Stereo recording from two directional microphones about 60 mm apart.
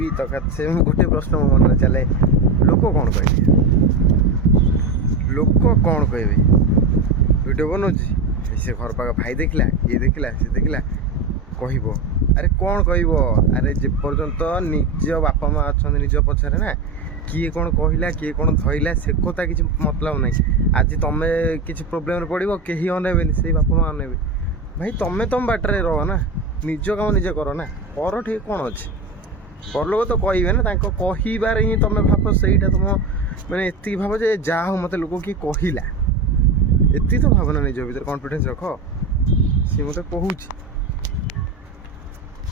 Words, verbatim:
ତ ସେ ଗୋଟେ ପ୍ରଶ୍ନ ମୋ ମନରେ ଚାଲେ, ଲୋକ କ'ଣ କହିବେ, ଲୋକ କ'ଣ କହିବେ। ଭିଡ଼ିଓ ବନାଉଛି, ସେ ଘର ପାଖ ଭାଇ ଦେଖିଲା, ଇଏ ଦେଖିଲା, ସେ ଦେଖିଲା, କହିବ। ଆରେ କ'ଣ କହିବ? ଆରେ ଯେପର୍ଯ୍ୟନ୍ତ ନିଜ ବାପା ମା' ଅଛନ୍ତି ନିଜ ପଛରେ ନା, କିଏ କ'ଣ କହିଲା, କିଏ କ'ଣ ଧଇଲା, ସେ କଥା କିଛି ମତଲବ ନାହିଁ। ଆଜି ତମେ କିଛି ପ୍ରୋବ୍ଲେମ୍ରେ ପଡ଼ିବ, କେହି ଅନେଇବେନି, ସେଇ ବାପା ମା' ଅନେଇବେ। ଭାଇ ତମେ ତମ ବାଟରେ ରହ ନା, ନିଜ କାମ ନିଜେ କର ନା। ପର ଠିକ୍ କ'ଣ ଅଛି? ପରଲୋକ ତ କହିବେ ନା, ତାଙ୍କ କହିବାରେ ହିଁ ତମେ ଭାବ, ସେଇଟା ତମ ମାନେ ଏତିକି ଭାବ ଯେ ଯାହା ହଉ ମୋତେ ଲୋକ କିଏ କହିଲା, ଏତିକି ତ ଭାବନା ନିଜ ଭିତରେ କନଫିଡେନ୍ସ ରଖ। ସିଏ ମୋତେ କହୁଛି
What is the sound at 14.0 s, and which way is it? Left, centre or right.
Speech, centre.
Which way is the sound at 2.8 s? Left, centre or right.
Left.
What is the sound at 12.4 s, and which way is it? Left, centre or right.
Speech, left.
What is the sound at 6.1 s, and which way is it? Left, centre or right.
Speech, centre.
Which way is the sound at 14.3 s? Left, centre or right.
Left.